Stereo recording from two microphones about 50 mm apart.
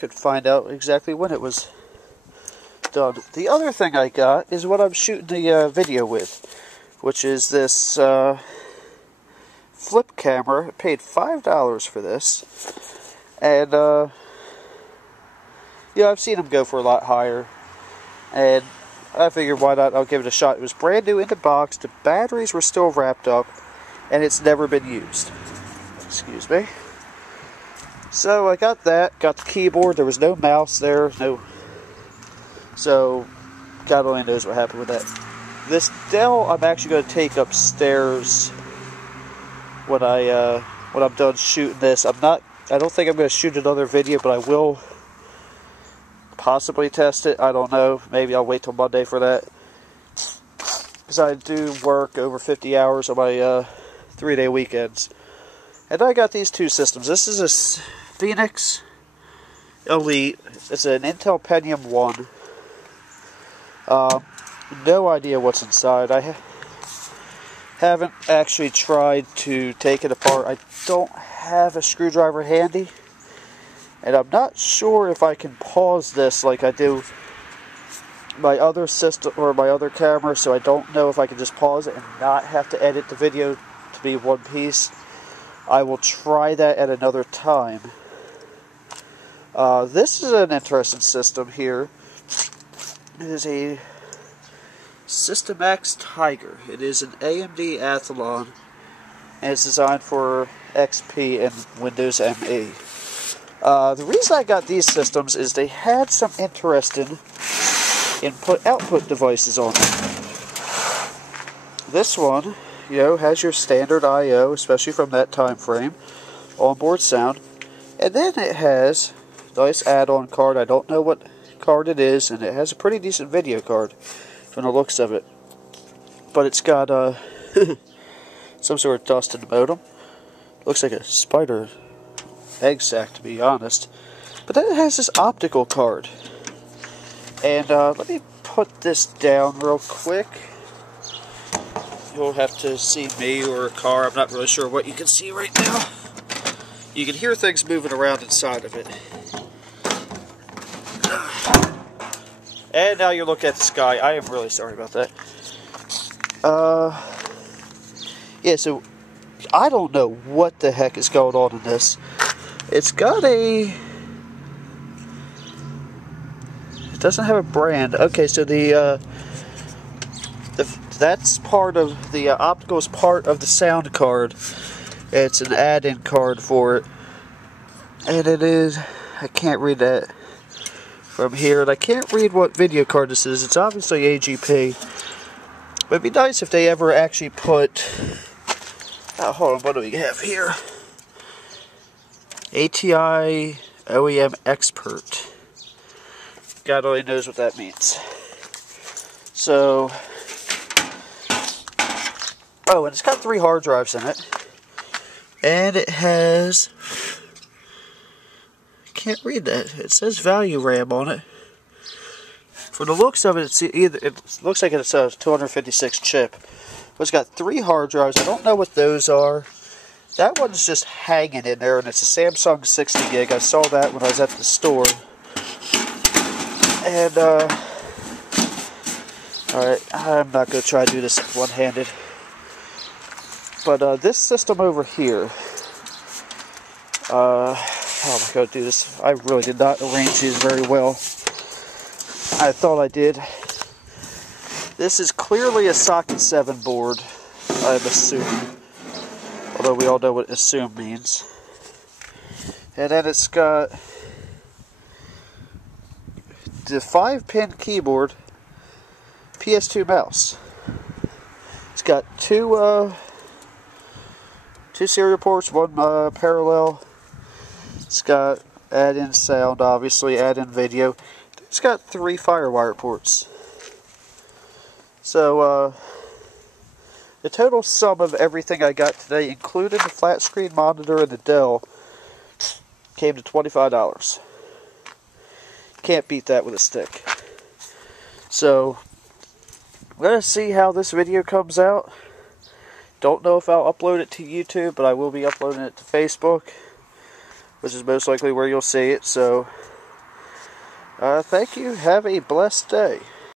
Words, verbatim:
could find out exactly when it was done. The other thing I got is what I'm shooting the uh, video with, which is this uh, flip camera. I paid five dollars for this, and uh, yeah, I've seen them go for a lot higher, and I figured why not, I'll give it a shot. It was brand new in the box, the batteries were still wrapped up, and it's never been used. Excuse me. So I got that, got the keyboard, there was no mouse there, no, so God only knows what happened with that. This Dell I'm actually going to take upstairs when I, uh, when I'm done shooting this. I'm not, I don't think I'm going to shoot another video, but I will possibly test it. I don't know, maybe I'll wait till Monday for that, because I do work over fifty hours on my uh, three day weekends. And I got these two systems. This is a Phoenix Elite. It's an Intel Pentium one. Um, no idea what's inside. I ha haven't actually tried to take it apart. I don't have a screwdriver handy. And I'm not sure if I can pause this like I do my other system or my other camera. So I don't know if I can just pause it and not have to edit the video to be one piece. I will try that at another time. Uh, this is an interesting system here. It is a Systemax Tiger. It is an A M D Athlon, and it's designed for X P and Windows M E. Uh, the reason I got these systems is they had some interesting input-output devices on them. This one, you know, has your standard I O, especially from that time frame, onboard sound, and then it has a nice add-on card. I don't know what card it is, and it has a pretty decent video card from the looks of it, but it's got uh, some sort of dust in the modem. Looks like a spider egg sac, to be honest. But then it has this optical card, and uh, let me put this down real quick. You'll have to see me or a car. I'm not really sure what you can see right now. You can hear things moving around inside of it. And now you look at the sky. I am really sorry about that. Uh, yeah, so I don't know what the heck is going on in this. It's got a... It doesn't have a brand. Okay, so the... Uh, the that's part of... The uh, optical is part of the sound card. It's an add-in card for it. And it is... I can't read that from here. And I can't read what video card this is. It's obviously A G P. But it'd be nice if they ever actually put... Oh, hold on, what do we have here? A T I O E M Expert. God only knows what that means. So... Oh, and it's got three hard drives in it. And it has... I can't read that. It says value RAM on it. For the looks of it, it's either it looks like it's a two fifty-six chip. But it's got three hard drives. I don't know what those are. That one's just hanging in there, and it's a Samsung sixty gig. I saw that when I was at the store. And uh, all right, I'm not going to try to do this one-handed. But uh, this system over here. Uh, how am I going to do this? I really did not arrange these very well. I thought I did. This is clearly a socket seven board, I'm assuming. Although we all know what assume means. And then it's got the five pin keyboard, P S two mouse. It's got two uh, two serial ports, one uh, parallel. It's got add-in sound, obviously, add-in video. It's got three FireWire ports. So, uh, the total sum of everything I got today, including the flat screen monitor and the Dell, came to twenty-five dollars. Can't beat that with a stick. So, we're going to see how this video comes out. Don't know if I'll upload it to YouTube, but I will be uploading it to Facebook, which is most likely where you'll see it. So, uh, thank you. Have a blessed day.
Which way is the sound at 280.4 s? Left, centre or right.
Right.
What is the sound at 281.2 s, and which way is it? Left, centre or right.
Speech, right.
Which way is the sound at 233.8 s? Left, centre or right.
Right.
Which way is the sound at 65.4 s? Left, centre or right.
Right.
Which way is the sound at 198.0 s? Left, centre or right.
Right.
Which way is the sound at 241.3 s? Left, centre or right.
Right.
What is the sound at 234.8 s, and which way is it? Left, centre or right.
Speech, right.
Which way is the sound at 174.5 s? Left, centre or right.
Right.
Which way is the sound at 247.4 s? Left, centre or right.
Centre.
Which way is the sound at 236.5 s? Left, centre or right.
Centre.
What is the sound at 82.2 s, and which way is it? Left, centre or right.
Speech, right.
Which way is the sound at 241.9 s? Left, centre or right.
Right.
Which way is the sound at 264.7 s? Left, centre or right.
Right.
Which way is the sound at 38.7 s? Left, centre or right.
Left.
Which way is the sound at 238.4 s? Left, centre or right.
Right.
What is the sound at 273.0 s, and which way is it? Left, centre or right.
Speech, right.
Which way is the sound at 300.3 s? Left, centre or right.
Centre.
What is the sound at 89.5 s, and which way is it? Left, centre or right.
Speech, right.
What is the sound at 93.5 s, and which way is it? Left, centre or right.
Speech, right.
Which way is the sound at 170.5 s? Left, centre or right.
Centre.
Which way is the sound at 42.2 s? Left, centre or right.
Right.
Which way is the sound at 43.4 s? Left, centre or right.
Right.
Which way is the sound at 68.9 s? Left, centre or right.
Left.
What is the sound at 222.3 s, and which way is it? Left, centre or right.
Speech, centre.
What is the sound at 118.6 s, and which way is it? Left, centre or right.
Speech, right.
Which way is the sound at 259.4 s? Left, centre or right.
Right.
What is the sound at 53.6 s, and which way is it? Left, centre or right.
Speech, right.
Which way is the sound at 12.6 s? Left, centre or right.
Left.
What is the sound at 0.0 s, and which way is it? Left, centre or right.
Speech, right.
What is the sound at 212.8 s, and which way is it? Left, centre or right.
Speech, left.